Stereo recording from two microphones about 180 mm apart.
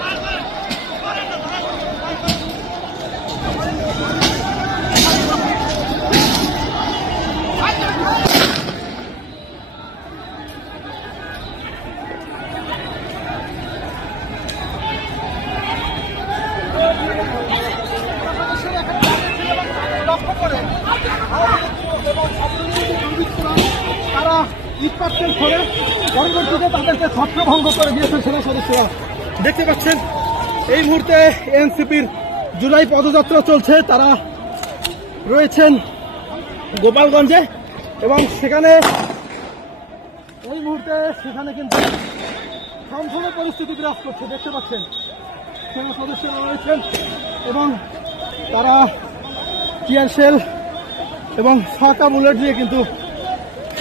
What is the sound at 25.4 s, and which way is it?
Speech, 30° right (ahead or behind).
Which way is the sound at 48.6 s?
35° right (ahead or behind).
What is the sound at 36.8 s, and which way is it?
A man's voice, 65° right (ahead or behind).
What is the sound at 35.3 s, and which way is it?
A man's voice, 60° right (ahead or behind).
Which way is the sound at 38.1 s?
45° right (ahead or behind).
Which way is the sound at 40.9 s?
15° right (ahead or behind).